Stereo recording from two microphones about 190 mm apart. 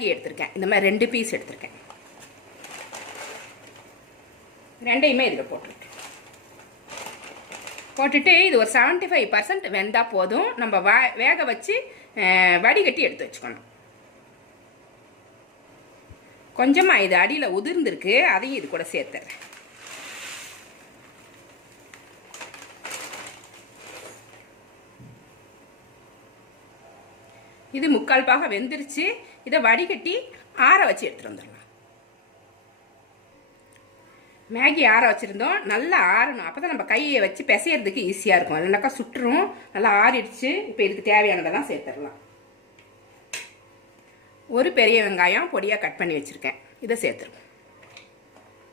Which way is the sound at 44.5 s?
70° left (ahead or behind).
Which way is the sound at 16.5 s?
65° left (ahead or behind).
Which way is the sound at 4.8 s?
60° left (ahead or behind).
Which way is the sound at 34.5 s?
65° left (ahead or behind).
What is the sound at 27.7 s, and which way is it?
A woman's voice, 70° left (ahead or behind).